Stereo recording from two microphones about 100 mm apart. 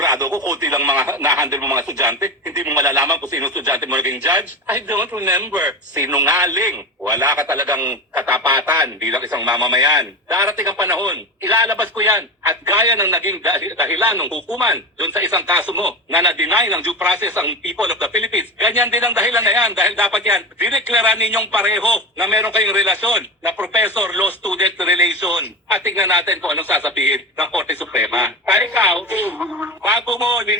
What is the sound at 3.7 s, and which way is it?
A man's voice, 20° right (ahead or behind).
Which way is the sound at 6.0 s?
30° right (ahead or behind).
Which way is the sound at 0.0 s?
40° right (ahead or behind).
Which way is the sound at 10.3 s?
25° right (ahead or behind).